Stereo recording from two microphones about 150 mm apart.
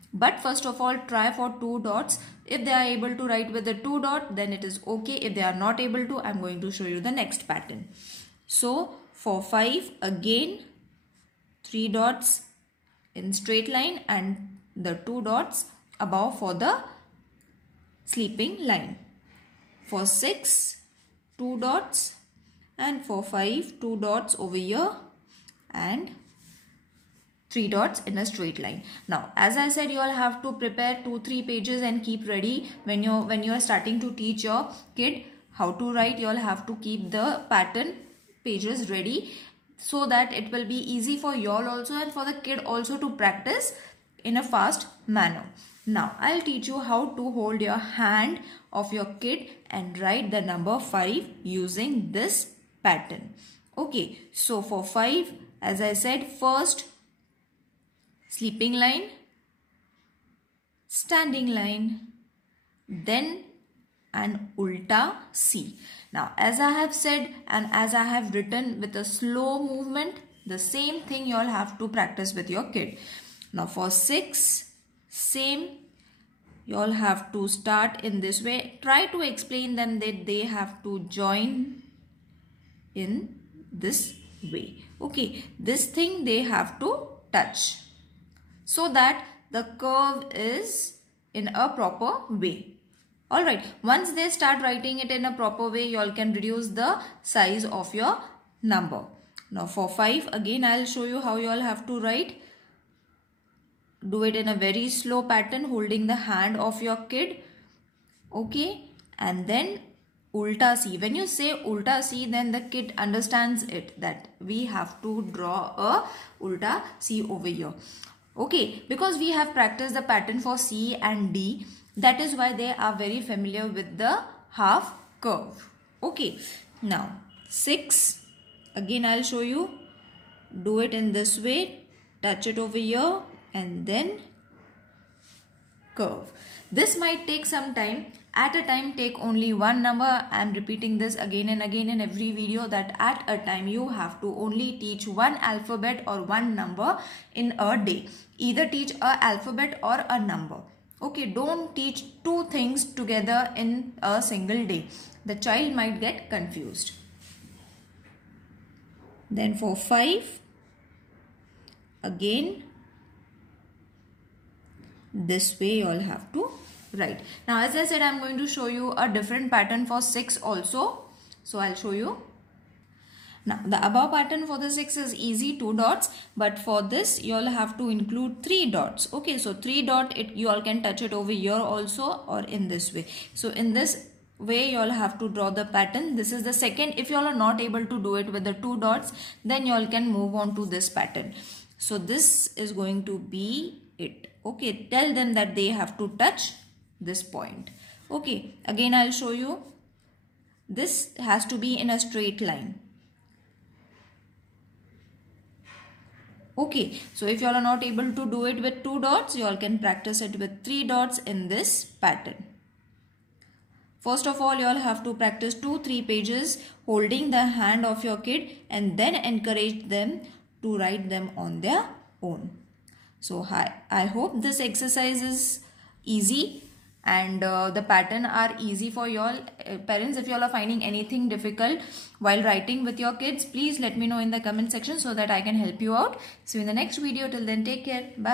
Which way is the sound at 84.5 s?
30° right (ahead or behind).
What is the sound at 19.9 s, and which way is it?
A woman's voice, 45° right (ahead or behind).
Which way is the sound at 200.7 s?
35° right (ahead or behind).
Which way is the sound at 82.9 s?
30° right (ahead or behind).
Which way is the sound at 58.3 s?
35° right (ahead or behind).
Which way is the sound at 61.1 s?
30° right (ahead or behind).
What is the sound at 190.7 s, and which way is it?
A woman's voice, 35° right (ahead or behind).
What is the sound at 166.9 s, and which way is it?
A woman's voice, 30° right (ahead or behind).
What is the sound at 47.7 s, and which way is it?
A woman's voice, 30° right (ahead or behind).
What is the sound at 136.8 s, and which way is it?
A woman's voice, 30° right (ahead or behind).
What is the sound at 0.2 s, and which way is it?
A woman's voice, 30° right (ahead or behind).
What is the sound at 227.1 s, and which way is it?
A woman's voice, 30° right (ahead or behind).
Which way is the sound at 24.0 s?
40° right (ahead or behind).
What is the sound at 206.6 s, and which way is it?
A woman's voice, 35° right (ahead or behind).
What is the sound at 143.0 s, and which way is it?
A woman's voice, 30° right (ahead or behind).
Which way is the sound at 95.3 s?
30° right (ahead or behind).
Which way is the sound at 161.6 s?
55° right (ahead or behind).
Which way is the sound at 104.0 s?
30° right (ahead or behind).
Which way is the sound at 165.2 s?
55° right (ahead or behind).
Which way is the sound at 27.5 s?
25° right (ahead or behind).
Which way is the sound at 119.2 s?
30° right (ahead or behind).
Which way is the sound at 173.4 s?
35° right (ahead or behind).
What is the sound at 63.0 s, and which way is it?
A woman's voice, 30° right (ahead or behind).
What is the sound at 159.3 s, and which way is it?
A woman's voice, 55° right (ahead or behind).